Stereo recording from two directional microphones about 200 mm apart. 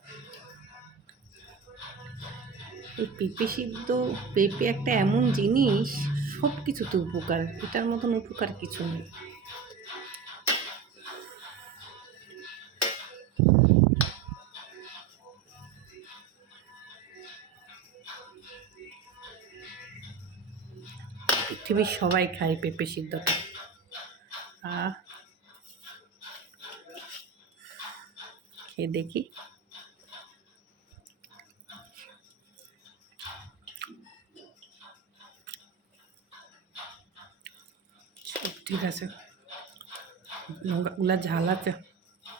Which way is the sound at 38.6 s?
60° right (ahead or behind).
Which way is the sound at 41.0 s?
55° right (ahead or behind).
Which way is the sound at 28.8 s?
55° right (ahead or behind).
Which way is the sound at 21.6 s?
55° right (ahead or behind).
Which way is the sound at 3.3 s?
45° right (ahead or behind).